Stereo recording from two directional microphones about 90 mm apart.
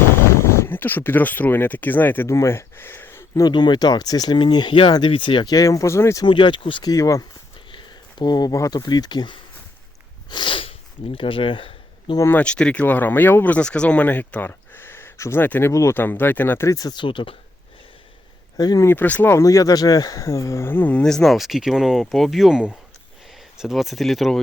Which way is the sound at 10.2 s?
60° left (ahead or behind).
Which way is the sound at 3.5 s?
55° left (ahead or behind).